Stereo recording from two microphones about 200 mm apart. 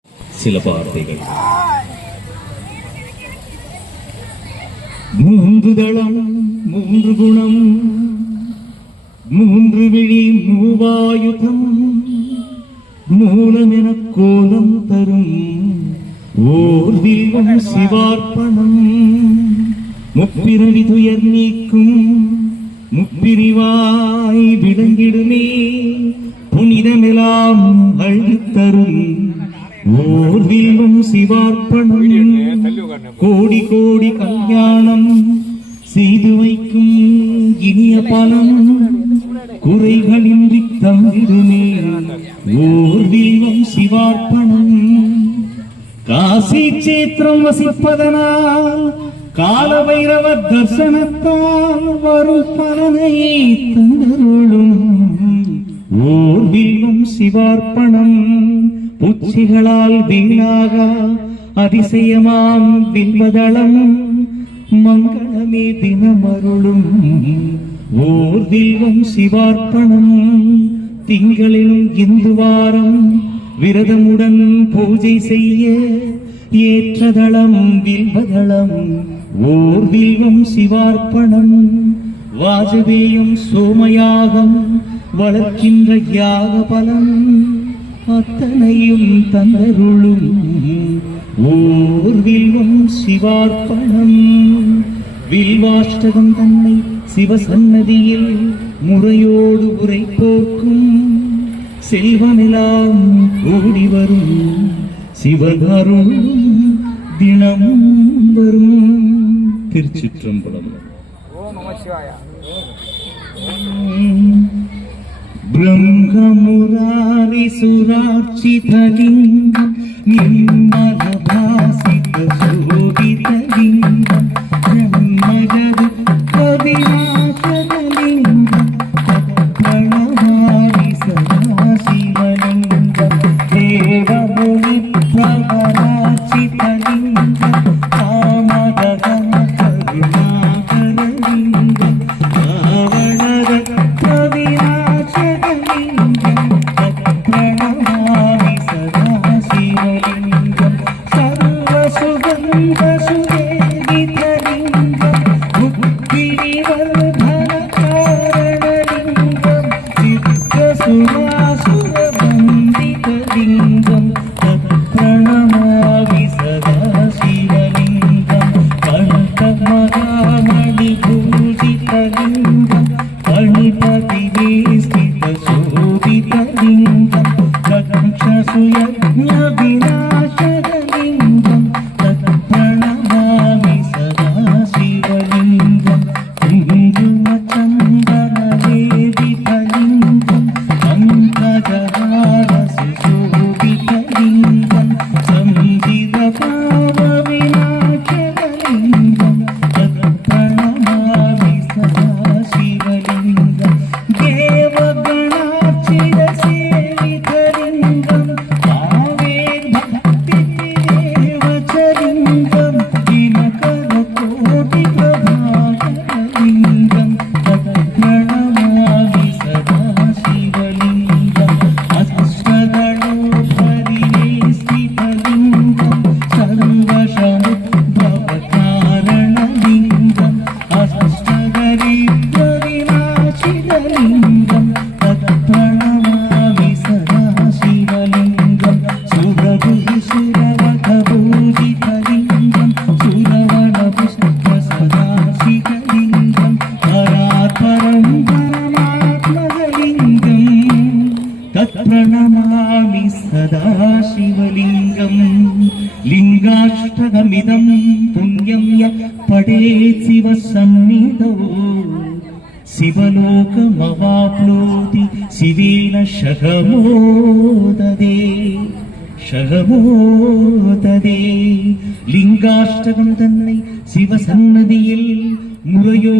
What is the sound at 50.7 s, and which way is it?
A man's voice, 45° left (ahead or behind).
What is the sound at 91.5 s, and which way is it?
Music, 55° left (ahead or behind).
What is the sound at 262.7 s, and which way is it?
Mantra, 50° left (ahead or behind).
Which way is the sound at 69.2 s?
50° left (ahead or behind).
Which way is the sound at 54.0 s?
45° left (ahead or behind).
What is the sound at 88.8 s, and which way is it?
Music, 50° left (ahead or behind).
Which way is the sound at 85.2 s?
55° left (ahead or behind).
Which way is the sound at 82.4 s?
55° left (ahead or behind).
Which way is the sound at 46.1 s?
35° left (ahead or behind).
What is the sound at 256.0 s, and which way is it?
Mantra, 50° left (ahead or behind).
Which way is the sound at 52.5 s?
30° left (ahead or behind).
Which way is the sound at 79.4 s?
50° left (ahead or behind).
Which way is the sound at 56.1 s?
40° left (ahead or behind).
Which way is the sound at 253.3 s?
50° left (ahead or behind).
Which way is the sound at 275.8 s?
55° left (ahead or behind).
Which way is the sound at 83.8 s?
55° left (ahead or behind).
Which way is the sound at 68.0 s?
50° left (ahead or behind).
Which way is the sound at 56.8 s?
50° left (ahead or behind).